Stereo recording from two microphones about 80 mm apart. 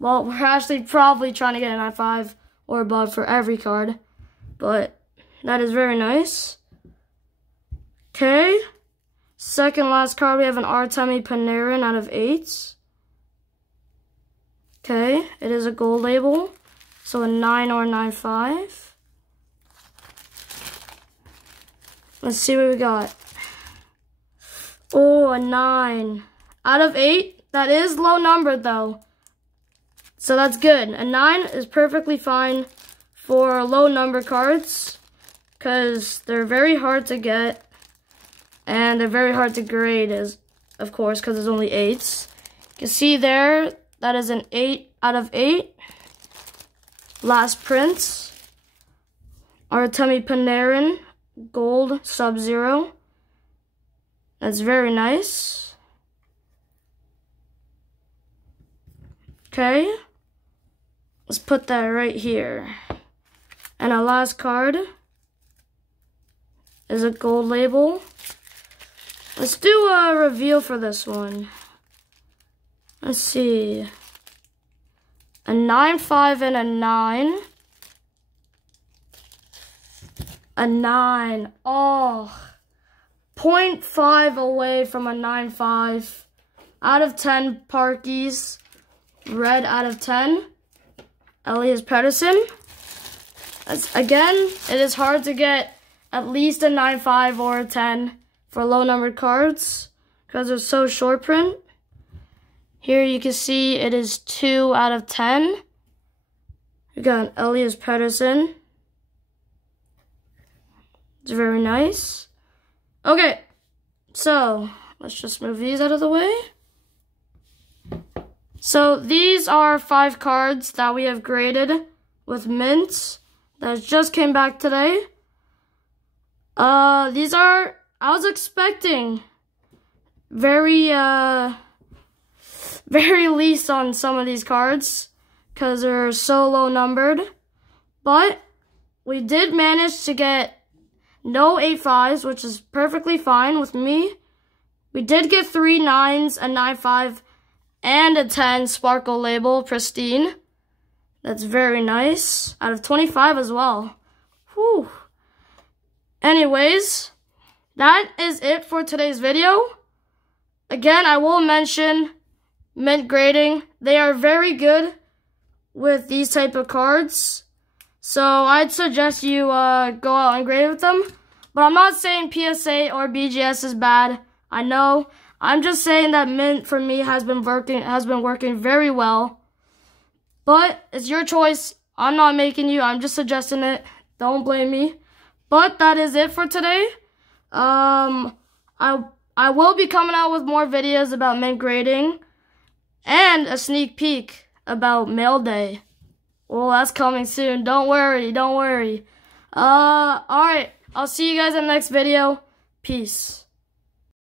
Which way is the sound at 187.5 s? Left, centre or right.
Right.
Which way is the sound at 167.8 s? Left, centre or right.
Centre.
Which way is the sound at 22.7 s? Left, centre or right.
Right.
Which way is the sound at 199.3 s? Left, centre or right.
Right.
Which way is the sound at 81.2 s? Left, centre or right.
Right.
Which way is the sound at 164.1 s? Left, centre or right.
Right.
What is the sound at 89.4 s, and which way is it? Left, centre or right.
Speech, right.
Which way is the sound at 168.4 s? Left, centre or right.
Centre.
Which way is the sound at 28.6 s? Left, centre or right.
Right.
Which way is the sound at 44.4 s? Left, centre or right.
Centre.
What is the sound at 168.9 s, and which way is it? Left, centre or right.
Speech, centre.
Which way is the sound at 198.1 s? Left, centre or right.
Centre.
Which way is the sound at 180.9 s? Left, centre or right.
Centre.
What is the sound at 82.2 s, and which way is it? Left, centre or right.
A woman's voice, right.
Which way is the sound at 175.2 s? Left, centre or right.
Centre.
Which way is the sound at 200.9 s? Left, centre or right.
Centre.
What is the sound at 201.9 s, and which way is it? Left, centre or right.
Speech, right.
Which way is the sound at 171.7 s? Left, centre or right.
Centre.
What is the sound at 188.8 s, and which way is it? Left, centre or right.
A woman's voice, right.